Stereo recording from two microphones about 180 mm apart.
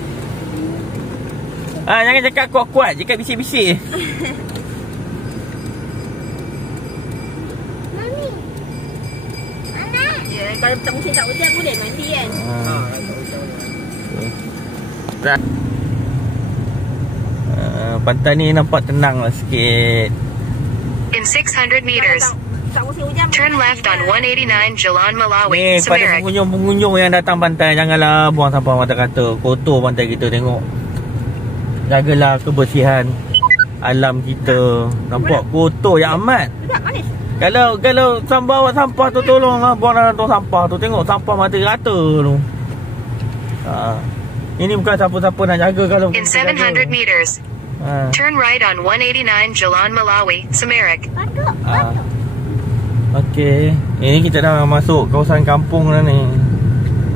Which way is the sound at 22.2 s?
40° left (ahead or behind).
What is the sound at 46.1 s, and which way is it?
A man's voice, 55° right (ahead or behind).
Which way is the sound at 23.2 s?
55° right (ahead or behind).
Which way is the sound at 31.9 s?
20° right (ahead or behind).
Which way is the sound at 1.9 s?
5° right (ahead or behind).